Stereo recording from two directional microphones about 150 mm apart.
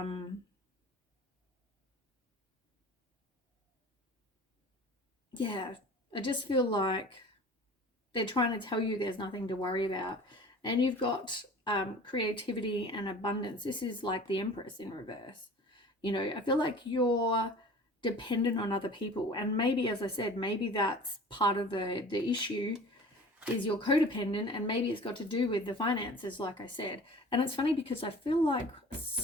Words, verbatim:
Um, yeah, I just feel like they're trying to tell you there's nothing to worry about. And you've got um, creativity and abundance. This is like the Empress in reverse. You know, I feel like you're dependent on other people. And maybe, as I said, maybe that's part of the, the issue is you're codependent, and maybe it's got to do with the finances, like I said. And it's funny because I feel like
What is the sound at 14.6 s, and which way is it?
A woman's voice, 30° left (ahead or behind).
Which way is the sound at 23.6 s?
35° left (ahead or behind).